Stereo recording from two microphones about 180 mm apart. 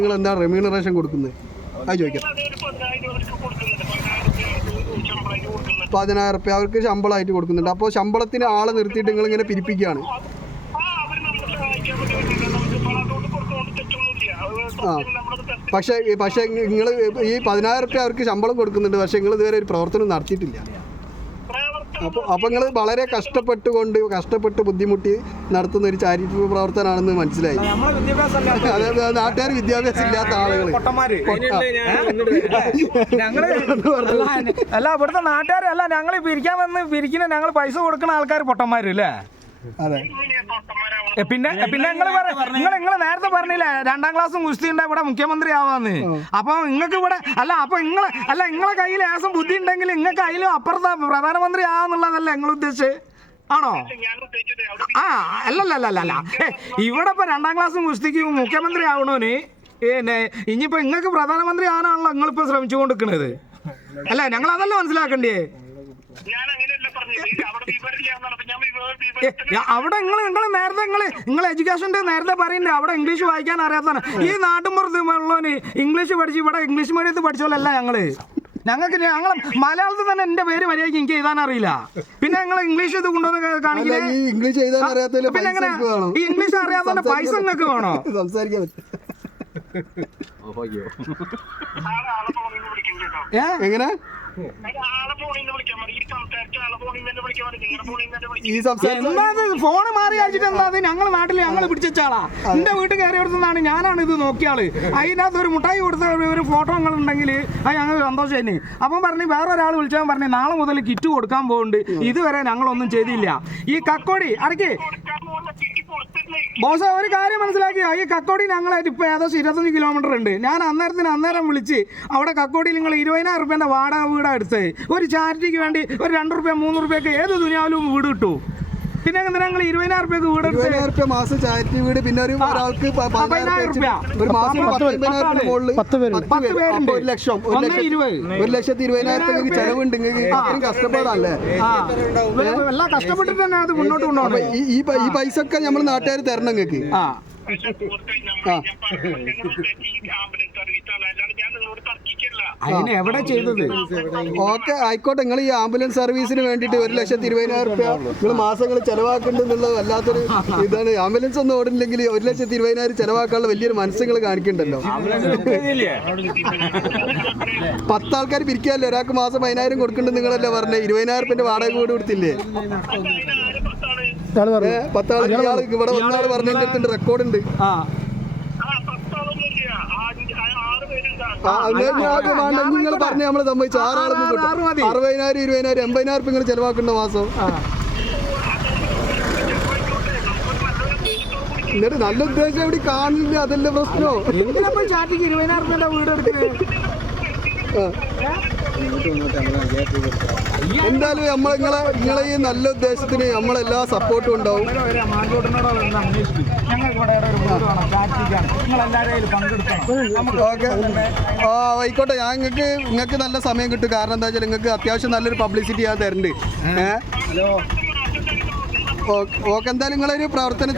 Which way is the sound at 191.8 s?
10° right (ahead or behind).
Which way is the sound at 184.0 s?
25° left (ahead or behind).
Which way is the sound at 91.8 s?
5° left (ahead or behind).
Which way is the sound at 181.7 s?
20° left (ahead or behind).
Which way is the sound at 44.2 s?
Centre (ahead or behind).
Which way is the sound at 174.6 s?
Centre (ahead or behind).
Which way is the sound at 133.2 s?
15° left (ahead or behind).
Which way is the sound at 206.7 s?
45° left (ahead or behind).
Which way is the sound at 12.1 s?
55° left (ahead or behind).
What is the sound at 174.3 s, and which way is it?
Speech, 15° left (ahead or behind).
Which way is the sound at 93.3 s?
25° left (ahead or behind).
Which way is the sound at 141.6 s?
25° left (ahead or behind).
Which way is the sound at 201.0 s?
5° right (ahead or behind).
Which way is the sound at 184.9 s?
5° right (ahead or behind).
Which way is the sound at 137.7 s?
30° left (ahead or behind).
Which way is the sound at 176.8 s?
5° right (ahead or behind).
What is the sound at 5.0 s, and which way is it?
Speech, 5° left (ahead or behind).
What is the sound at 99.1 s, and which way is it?
A man's voice, 30° left (ahead or behind).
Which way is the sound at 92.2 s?
5° left (ahead or behind).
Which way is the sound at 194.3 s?
25° left (ahead or behind).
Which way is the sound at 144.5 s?
5° right (ahead or behind).